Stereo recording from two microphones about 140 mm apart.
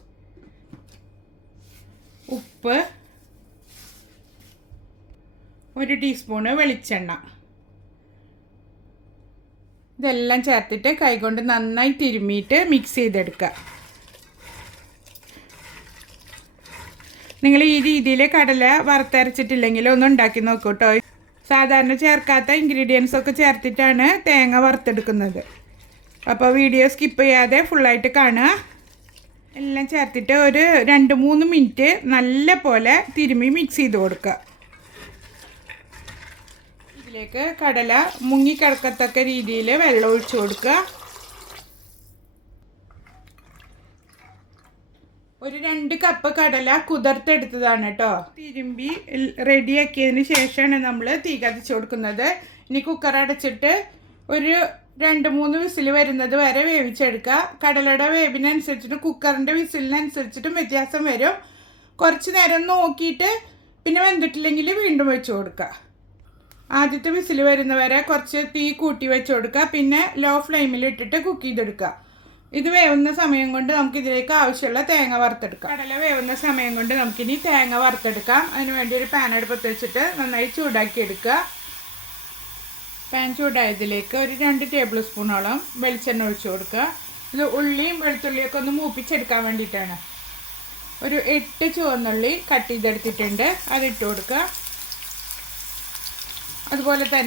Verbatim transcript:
ഉപ്പ്, ഒരു ടീസ്പൂണ് വെളിച്ചെണ്ണ, ഇതെല്ലാം ചേർത്തിട്ട് കൈകൊണ്ട് നന്നായി തിരുമ്മിയിട്ട് മിക്സ് ചെയ്തെടുക്കുക. നിങ്ങൾ ഈ രീതിയിൽ കടല വറുത്തരച്ചിട്ടില്ലെങ്കിൽ ഒന്ന് ഉണ്ടാക്കി നോക്കൂ കേട്ടോ. സാധാരണ ചേർക്കാത്ത ഇൻഗ്രീഡിയൻസ് ഒക്കെ ചേർത്തിട്ടാണ് തേങ്ങ വറുത്തെടുക്കുന്നത്. അപ്പോൾ വീഡിയോ സ്കിപ്പ് ചെയ്യാതെ ഫുള്ളായിട്ട് കാണുക. എല്ലാം ചേർത്തിട്ട് ഒരു രണ്ട് മൂന്ന് മിനിറ്റ് നല്ല പോലെ തിരുമ്മി മിക്സ് ചെയ്ത് കൊടുക്കുക. ഇതിലേക്ക് കടല മുങ്ങിക്കിടക്കത്തക്ക രീതിയിൽ വെള്ളം ഒഴിച്ചു കൊടുക്കുക. ഒരു രണ്ട് കപ്പ് കടല കുതിർത്തെടുത്തതാണ് കേട്ടോ. തിരുമ്പി റെഡിയാക്കിയതിന് ശേഷമാണ് നമ്മൾ തീ കത്തിച്ച് കൊടുക്കുന്നത്. ഇനി കുക്കർ അടച്ചിട്ട് ഒരു രണ്ട് മൂന്ന് വിസിൽ വരുന്നത് വരെ വേവിച്ചെടുക്കുക. കടലയുടെ വേവിനനുസരിച്ചിട്ട് കുക്കറിൻ്റെ വിസിലിനനുസരിച്ചിട്ടും വ്യത്യാസം വരും. കുറച്ച് നേരം നോക്കിയിട്ട് പിന്നെ വെന്തിട്ടില്ലെങ്കിൽ വീണ്ടും വെച്ച് കൊടുക്കുക. ആദ്യത്തെ വിസിൽ വരുന്ന വരെ കുറച്ച് തീ കൂട്ടി വെച്ച് കൊടുക്കുക. പിന്നെ ലോ ഫ്ലെയിമിൽ ഇട്ടിട്ട് കുക്ക് ചെയ്തെടുക്കുക. ഇത് വേവുന്ന സമയം കൊണ്ട് നമുക്ക് ഇതിലേക്ക് ആവശ്യമുള്ള തേങ്ങ വറുത്തെടുക്കാം. കടല വേവുന്ന സമയം കൊണ്ട് നമുക്കിനി തേങ്ങ വറുത്തെടുക്കാം. അതിന് വേണ്ടി ഒരു പാൻ അടുപ്പത്ത് വെച്ചിട്ട് നന്നായി ചൂടാക്കി എടുക്കുക. പാൻ ചൂടായതിലേക്ക് ഒരു രണ്ട് ടേബിൾ സ്പൂണോളം വെളിച്ചെണ്ണ ഒഴിച്ചു കൊടുക്കുക. ഇത് ഉള്ളിയും വെളുത്തുള്ളിയൊക്കെ ഒന്ന് മൂപ്പിച്ചെടുക്കാൻ വേണ്ടിയിട്ടാണ്. ഒരു എട്ട് ചുവന്നുള്ളി കട്ട് ചെയ്തെടുത്തിട്ടുണ്ട്, അതിട്ട് കൊടുക്കുക. അതുപോലെ തന്നെ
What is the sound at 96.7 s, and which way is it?
Speech, 35° right (ahead or behind).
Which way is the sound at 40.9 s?
Centre (ahead or behind).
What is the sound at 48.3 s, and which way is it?
Speech, 65° right (ahead or behind).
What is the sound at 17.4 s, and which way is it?
A woman's voice, 55° right (ahead or behind).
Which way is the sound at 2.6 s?
55° right (ahead or behind).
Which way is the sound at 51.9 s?
30° right (ahead or behind).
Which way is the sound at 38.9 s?
40° right (ahead or behind).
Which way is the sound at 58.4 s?
35° right (ahead or behind).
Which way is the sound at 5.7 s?
60° right (ahead or behind).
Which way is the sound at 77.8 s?
35° right (ahead or behind).